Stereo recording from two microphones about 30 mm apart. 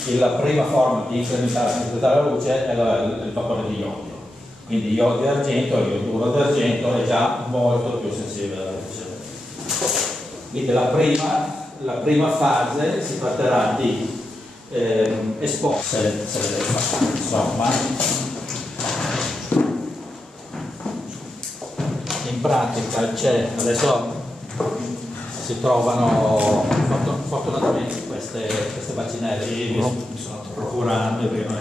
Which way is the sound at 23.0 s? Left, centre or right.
Centre.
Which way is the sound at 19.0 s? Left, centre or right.
Centre.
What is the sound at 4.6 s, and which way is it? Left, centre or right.
A man's voice, centre.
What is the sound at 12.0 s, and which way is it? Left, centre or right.
A man's voice, centre.